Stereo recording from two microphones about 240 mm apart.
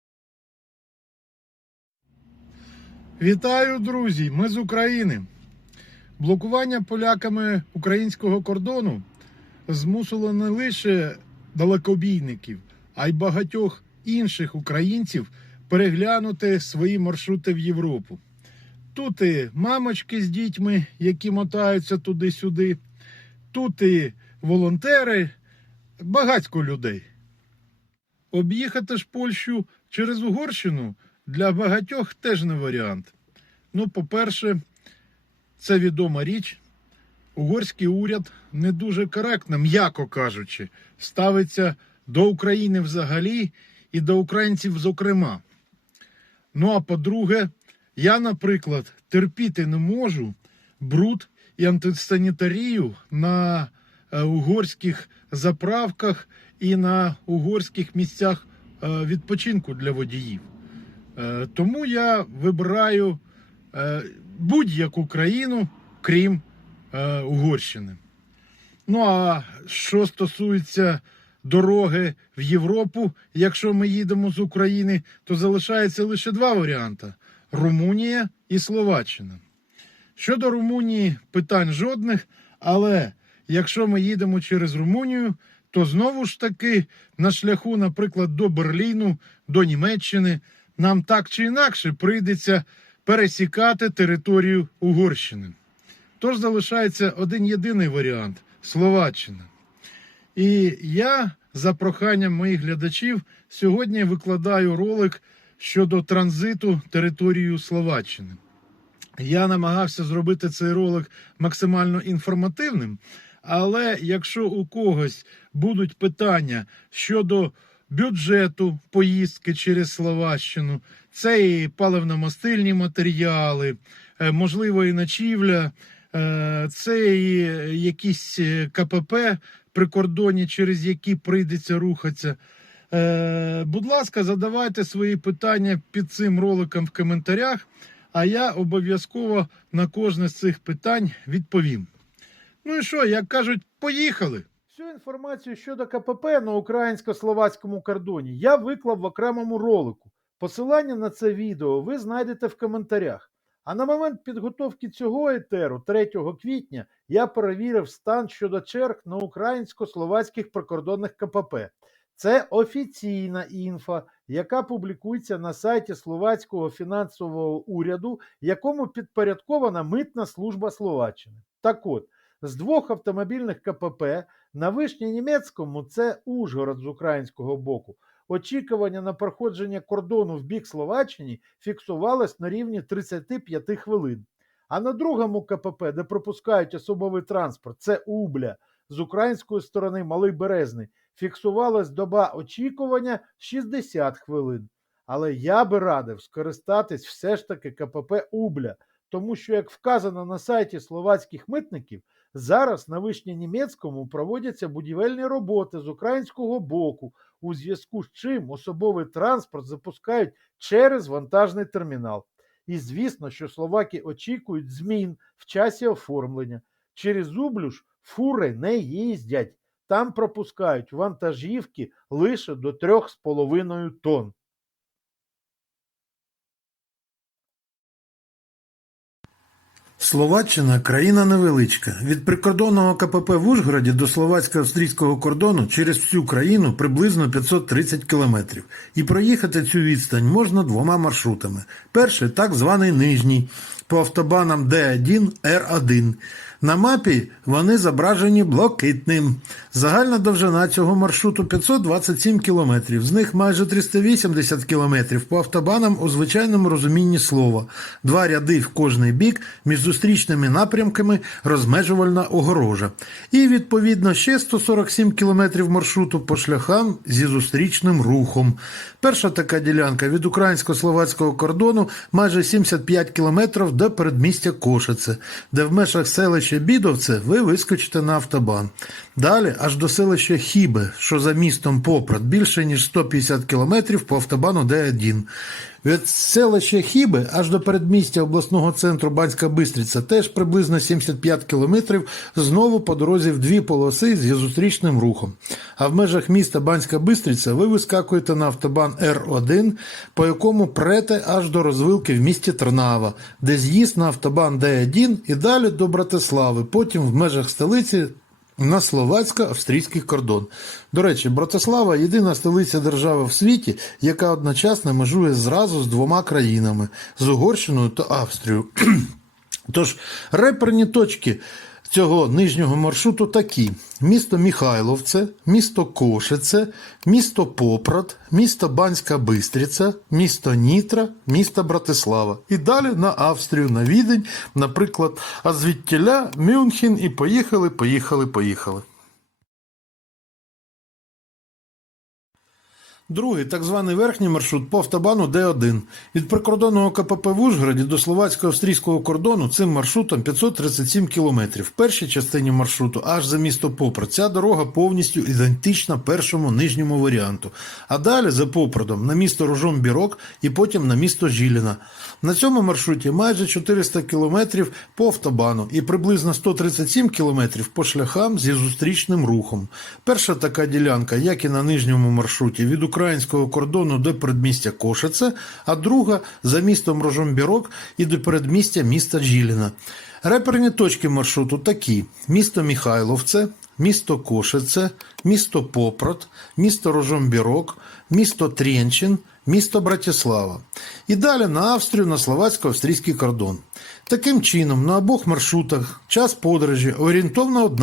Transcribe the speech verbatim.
Вітаю, друзі! Ми з України. Блокування поляками українського кордону змусило не лише далекобійників, а й багатьох інших українців переглянути свої маршрути в Європу. Тут і мамочки з дітьми, які мотаються туди-сюди, тут і волонтери, багатько людей. Об'їхати ж Польщу через Угорщину для багатьох теж не варіант. Ну, по-перше, це відома річ. Угорський уряд не дуже коректно, м'яко кажучи, ставиться до України взагалі і до українців зокрема. Ну, а по-друге, я, наприклад, терпіти не можу бруд і антисанітарію на угорських заправках і на угорських місцях відпочинку для водіїв. Тому я вибираю будь-яку країну, крім Угорщини. Ну, а що стосується дороги в Європу, якщо ми їдемо з України, то залишається лише два варіанти – Румунія і Словаччина. Щодо Румунії, питань жодних, але якщо ми їдемо через Румунію, то знову ж таки на шляху, наприклад, до Берліну, до Німеччини, нам так чи інакше прийдеться пересікати територію Угорщини. Тож залишається один єдиний варіант – Словаччина. І я, за проханням моїх глядачів, сьогодні викладаю ролик щодо транзиту територією Словаччини. Я намагався зробити цей ролик максимально інформативним, але якщо у когось будуть питання щодо бюджету поїздки через Словаччину, це і паливно-мастильні матеріали, можливо і ночівля, це і якісь КПП при кордоні, через які прийдеться рухатися. Будь ласка, задавайте свої питання під цим роликом в коментарях, а я обов'язково на кожне з цих питань відповім. Ну і що, як кажуть, поїхали! Всю інформацію щодо КПП на українсько-словацькому кордоні я виклав в окремому ролику. Посилання на це відео ви знайдете в коментарях. А на момент підготовки цього етеру, третього квітня, я перевірив стан щодо черг на українсько-словацьких прикордонних КПП. Це офіційна інфа, яка публікується на сайті Словацького фінансового уряду, якому підпорядкована Митна служба Словаччини. Так от, з двох автомобільних КПП на Вишнє-Німецькому, це Ужгород з українського боку, очікування на проходження кордону в бік Словаччини фіксувалось на рівні тридцять п'ять хвилин. А на другому КПП, де пропускають особовий транспорт, це Убля, з української сторони Малий Березний, фіксувалась доба очікування шістдесят хвилин. Але я би радив скористатись все ж таки КПП Убля, тому що, як вказано на сайті словацьких митників, зараз на Вишнє-Німецькому проводяться будівельні роботи з українського боку, у зв'язку з чим особовий транспорт запускають через вантажний термінал. І звісно, що словаки очікують змін в часі оформлення. Через Ублюж фури не їздять. Там пропускають вантажівки лише до трьох з половиною тонн. Словаччина – країна невеличка. Від прикордонного ка пе пе в Ужгороді до словацько-австрійського кордону через всю країну приблизно п'ятсот тридцять кілометрів. І проїхати цю відстань можна двома маршрутами. Перший – так званий нижній, по автобанам де один, ер один. На мапі вони зображені блакитним. Загальна довжина цього маршруту п'ятсот двадцять сім кілометрів, з них майже триста вісімдесят кілометрів по автобанам у звичайному розумінні слова. Два ряди в кожний бік, між зустрічними напрямками розмежувальна огорожа. І, відповідно, ще сто сорок сім кілометрів маршруту по шляхам зі зустрічним рухом. Перша така ділянка від українсько-словацького кордону майже сімдесят п'ять кілометрів до передмістя Кошице, де в межах селища Бідовце ви вискочите на автобан. Далі аж до селища Хібе, що за містом Попрад, більше ніж сто п'ятдесят кілометрів по автобану де один. Від селища Хібе аж до передмістя обласного центру Банська Бистриця теж приблизно сімдесят п'ять кілометрів, знову по дорозі в дві полоси зі зустрічним рухом. А в межах міста Банська Бистриця ви вискакуєте на автобан ер один, по якому прете аж до розвилки в місті Трнава, де з'їзд на автобан де один і далі до Братислави, потім в межах столиці на словацько-австрійський кордон. До речі, Братислава – єдина столиця держави в світі, яка одночасно межує зразу з двома країнами – з Угорщиною та Австрією. Тож, реперні точки цього нижнього маршруту такі: місто Михайловце, місто Кошице, місто Попрад, місто Банська Бистриця, місто Нітра, місто Братислава. І далі на Австрію, на Відень, наприклад, а звідтіля Мюнхен і поїхали, поїхали, поїхали. Другий, так званий верхній маршрут по автобану де один. Від прикордонного ка пе пе в Ужгороді до словацько-австрійського кордону цим маршрутом п'ятсот тридцять сім кілометрів. В першій частині маршруту, аж за місто Попрад, ця дорога повністю ідентична першому нижньому варіанту. А далі за Попрадом на місто Рожон-Бірок і потім на місто Жиліна. На цьому маршруті майже чотириста кілометрів по автобану і приблизно сто тридцять сім кілометрів по шляхам зі зустрічним рухом. Перша така ділянка, як і на нижньому маршруті, від українського кордону до передмістя Кошице, а друга за містом Рожон-Бірок і до передмістя міста Жиліна. Реперні точки маршруту такі: місто Михайловце, місто Кошице, місто Попрад, місто Рожон-Бірок, місто Тренчин, місто Братислава. І далі на Австрію, на словацько-австрійський кордон. Таким чином, на обох маршрутах час подорожі орієнтовно одна.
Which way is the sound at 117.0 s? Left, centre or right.
Centre.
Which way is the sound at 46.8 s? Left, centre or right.
Centre.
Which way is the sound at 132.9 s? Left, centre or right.
Centre.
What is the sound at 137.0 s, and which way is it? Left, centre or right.
Speech, centre.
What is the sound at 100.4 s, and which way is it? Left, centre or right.
A man's voice, centre.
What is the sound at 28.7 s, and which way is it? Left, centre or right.
Speech, centre.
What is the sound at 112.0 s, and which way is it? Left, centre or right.
A man's voice, centre.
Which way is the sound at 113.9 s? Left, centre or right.
Centre.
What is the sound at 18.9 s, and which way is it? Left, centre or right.
Speech, centre.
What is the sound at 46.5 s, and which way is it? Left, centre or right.
Speech, centre.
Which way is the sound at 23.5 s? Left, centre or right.
Centre.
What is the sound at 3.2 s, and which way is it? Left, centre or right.
Speech, centre.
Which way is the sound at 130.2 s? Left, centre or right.
Centre.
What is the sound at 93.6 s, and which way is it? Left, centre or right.
A man's voice, centre.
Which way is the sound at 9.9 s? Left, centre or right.
Centre.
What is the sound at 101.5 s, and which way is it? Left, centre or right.
A man's voice, centre.